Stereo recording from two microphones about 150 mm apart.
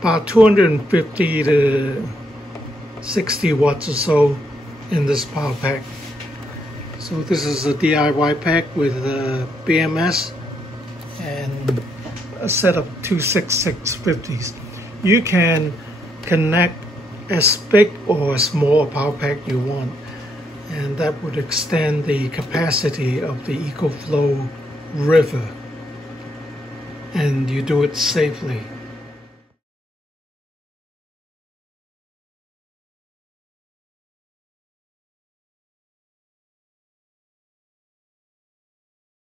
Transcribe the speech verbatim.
about two hundred fifty to sixty watts or so in this power pack. So this is a D I Y pack with a B M S and a set of two sixty-six fifties. You can connect as big or as small a power pack you want, and that would extend the capacity of the EcoFlow river, and you do it safely.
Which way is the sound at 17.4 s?
15° left (ahead or behind).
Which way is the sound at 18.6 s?
10° right (ahead or behind).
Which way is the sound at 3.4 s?
5° right (ahead or behind).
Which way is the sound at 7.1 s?
Centre (ahead or behind).